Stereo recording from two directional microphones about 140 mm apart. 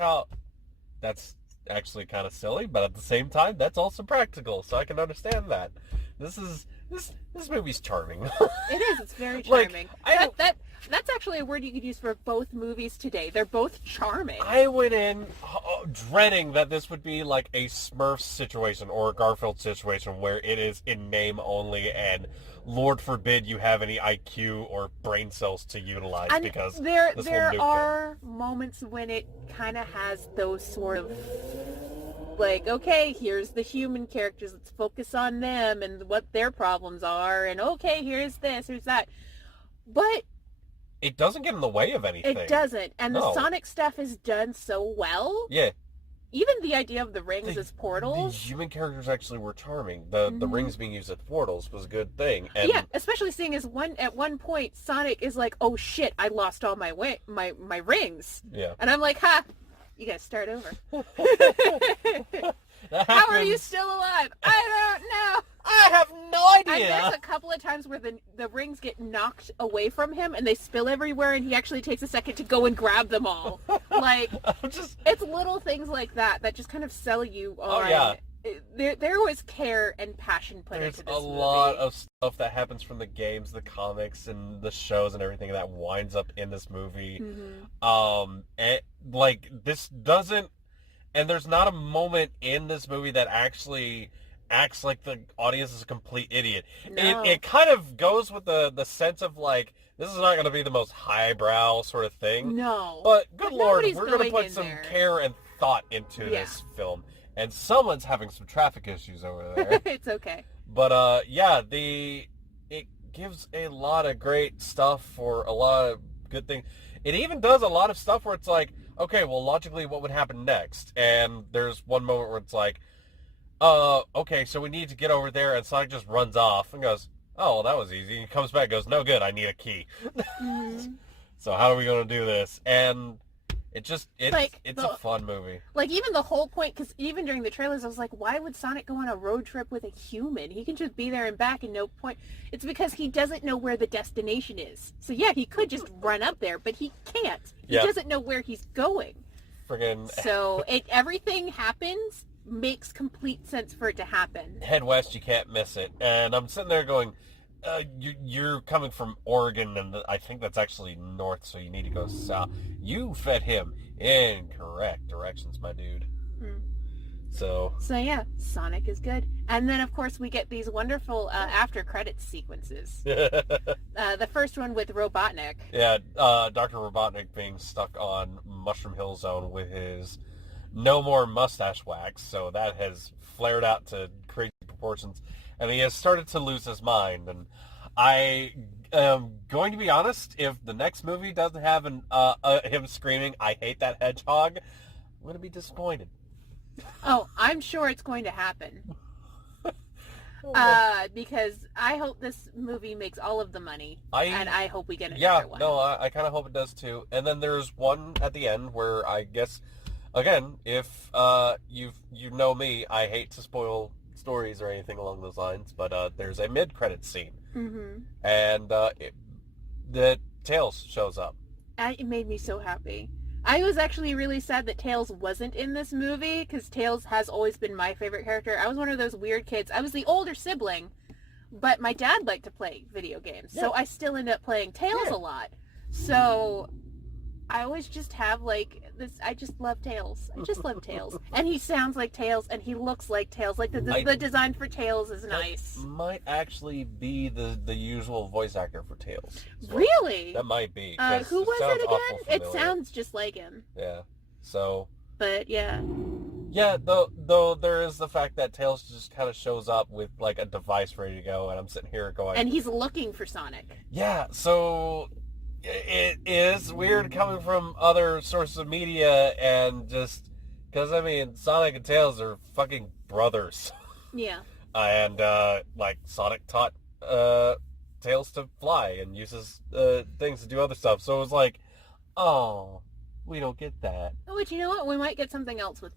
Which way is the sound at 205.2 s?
35° right (ahead or behind).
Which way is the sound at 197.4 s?
Centre (ahead or behind).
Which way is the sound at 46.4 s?
10° left (ahead or behind).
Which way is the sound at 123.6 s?
25° right (ahead or behind).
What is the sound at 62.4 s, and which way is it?
A man's voice, 35° right (ahead or behind).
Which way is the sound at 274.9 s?
40° right (ahead or behind).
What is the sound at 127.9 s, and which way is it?
Speech, 35° right (ahead or behind).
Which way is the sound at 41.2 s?
30° right (ahead or behind).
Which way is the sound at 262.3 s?
10° left (ahead or behind).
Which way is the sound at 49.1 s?
25° right (ahead or behind).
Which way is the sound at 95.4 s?
25° right (ahead or behind).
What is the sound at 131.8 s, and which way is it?
Speech, 35° right (ahead or behind).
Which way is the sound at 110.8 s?
25° right (ahead or behind).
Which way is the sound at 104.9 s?
35° right (ahead or behind).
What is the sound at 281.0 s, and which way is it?
A man's voice, 40° right (ahead or behind).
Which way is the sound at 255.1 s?
10° left (ahead or behind).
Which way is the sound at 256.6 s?
30° right (ahead or behind).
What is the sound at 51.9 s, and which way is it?
Speech, 35° right (ahead or behind).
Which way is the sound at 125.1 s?
30° right (ahead or behind).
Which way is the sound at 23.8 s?
40° right (ahead or behind).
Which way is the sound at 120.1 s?
35° right (ahead or behind).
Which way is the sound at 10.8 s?
Centre (ahead or behind).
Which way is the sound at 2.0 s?
40° right (ahead or behind).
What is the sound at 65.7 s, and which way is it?
Speech, 35° right (ahead or behind).